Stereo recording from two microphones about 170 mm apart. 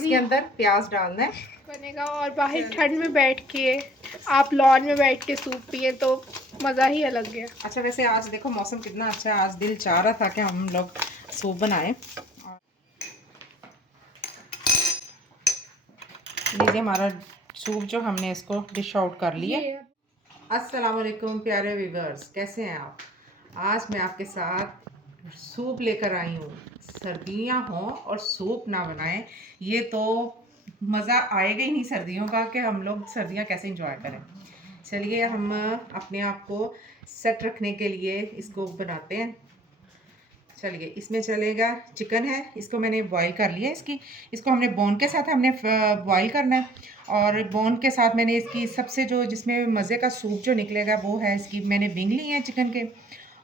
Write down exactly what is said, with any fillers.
इसके अंदर प्याज डालना है बनेगा। और बाहर ठंड में बैठ के आप लॉन में बैठ के सूप पिए तो मज़ा ही अलग है। अच्छा वैसे आज देखो मौसम कितना अच्छा है, आज दिल चाह रहा था कि हम लोग सूप बनाएं। लीजिए हमारा सूप जो हमने इसको डिश आउट कर लिया। अस्सलाम वालेकुम प्यारे व्यूअर्स, कैसे हैं आप? आज मैं आपके साथ सूप लेकर आई हूँ। सर्दियाँ हों और सूप ना बनाएं, ये तो मज़ा आएगा ही नहीं सर्दियों का कि हम लोग सर्दियाँ कैसे एंजॉय करें। चलिए हम अपने आप को सेट रखने के लिए इसको बनाते हैं। चलिए इसमें चलेगा चिकन है, इसको मैंने बॉईल कर लिया। इसकी इसको हमने बोन के साथ हमने बॉईल करना है। और बोन के साथ मैंने इसकी सबसे जो जिसमें मज़े का सूप जो निकलेगा वो है इसकी मैंने विंग ली है चिकन के।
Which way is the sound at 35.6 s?
60° right (ahead or behind).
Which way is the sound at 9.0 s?
60° left (ahead or behind).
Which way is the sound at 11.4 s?
50° left (ahead or behind).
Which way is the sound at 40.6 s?
60° right (ahead or behind).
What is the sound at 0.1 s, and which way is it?
A woman's voice, 70° left (ahead or behind).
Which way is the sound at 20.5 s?
60° right (ahead or behind).